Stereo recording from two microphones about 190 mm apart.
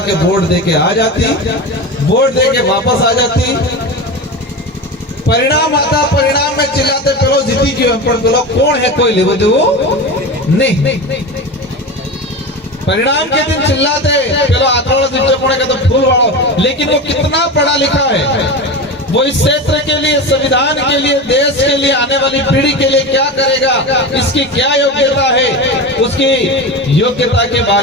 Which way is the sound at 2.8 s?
60° left (ahead or behind).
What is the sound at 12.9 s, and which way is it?
A man's voice, 70° left (ahead or behind).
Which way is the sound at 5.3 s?
60° left (ahead or behind).